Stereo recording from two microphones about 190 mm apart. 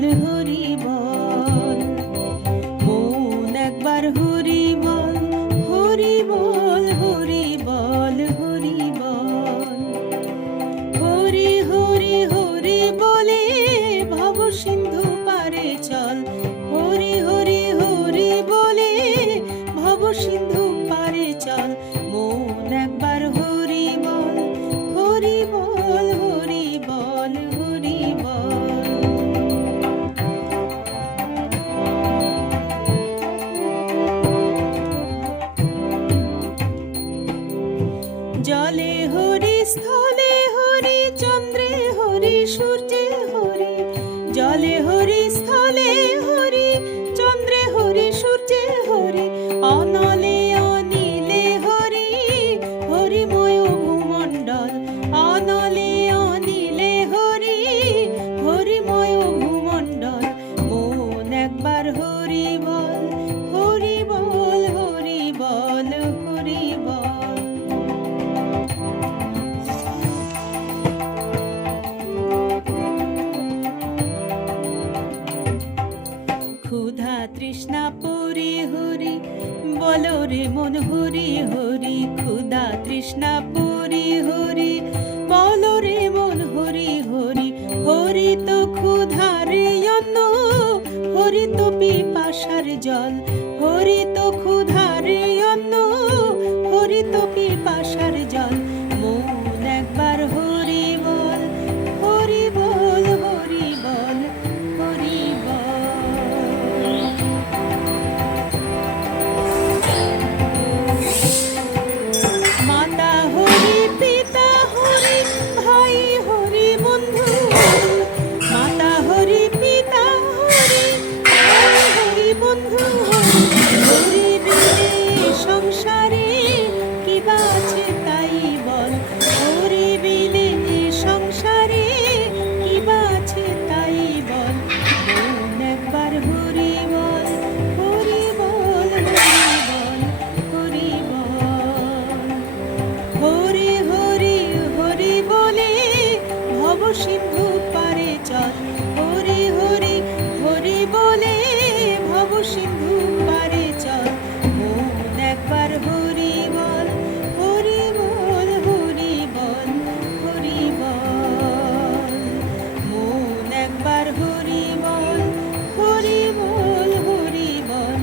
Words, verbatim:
হরি বল, মন একবার হরি বল, হরি বল, হরি বল, হরি বল। হরি হরি হরি বলে ভব সিন্ধু পারে চল, হরি হরি হরি বলে ভব সিন্ধু পারে চল। মন একবার হরি বল, হরি বল, হরি বল, হরি বল। জলে হরি, স্থলে হরি, চন্দ্রে হরি, সূর্যে হরি। জলে হরি, স্থলে হরি, চন্দ্রে হরি, সূর্যে হরি। অনলে অনিলে হরি, হরিময় ভূমণ্ডল। অনলে অনিলে হরি, হরিময় ভূমণ্ডল। মন একবার হরি বল, হরি বল, হরি বল, হরি বল। ক্ষুধা তৃষ্ণা পুরি হরি বল রে মন, হরি হরি। ক্ষুধা তৃষ্ণা পুরি হরি বল রে মন, হরি হরি। হরি তো ক্ষুধার অন্ন, হরি তো পিপাসার জল। হরি তো ক্ষুধার অন্ন, হরি তো পিপাসার জল। মন একবার হরি বল, হরি বল, হরি বল, হরি বল। মাতা হরি, পিতা হরি, ভাই হরি, বন্ধু। মাতা হরি, পিতা হরি, ভাই হরি, বন্ধু। হরি বিনে সংসারে কি বাঁচে তাই বল, হরি বিনে সংসারে কি বাঁচে তাই বল। মন একবার হরি বল, হরি বল, হরি বল, হরি বল। হরি হরি হরি বলে ভব সিন্ধু পারে চল, হরি হরি হরি বলে ভব সিন্ধু পারে চল। মন একবার হরি বল, হরি বল, হরি বল, হরি বল। মন একবার হরি বল, হরি বল, হরি বল।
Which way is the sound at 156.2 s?
70° right (ahead or behind).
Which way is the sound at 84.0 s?
70° right (ahead or behind).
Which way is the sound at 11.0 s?
70° right (ahead or behind).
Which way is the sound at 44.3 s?
70° right (ahead or behind).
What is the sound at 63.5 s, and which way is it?
Music, 75° right (ahead or behind).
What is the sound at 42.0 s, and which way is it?
Music, 70° right (ahead or behind).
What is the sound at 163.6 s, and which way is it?
Music, 70° right (ahead or behind).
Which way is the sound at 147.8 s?
70° right (ahead or behind).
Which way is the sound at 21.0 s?
70° right (ahead or behind).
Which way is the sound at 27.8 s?
70° right (ahead or behind).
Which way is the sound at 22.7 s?
70° right (ahead or behind).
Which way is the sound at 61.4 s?
70° right (ahead or behind).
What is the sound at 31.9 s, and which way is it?
Music, 35° right (ahead or behind).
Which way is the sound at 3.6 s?
70° right (ahead or behind).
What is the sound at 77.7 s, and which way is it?
Music, 65° right (ahead or behind).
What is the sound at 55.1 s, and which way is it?
Music, 70° right (ahead or behind).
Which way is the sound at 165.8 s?
75° right (ahead or behind).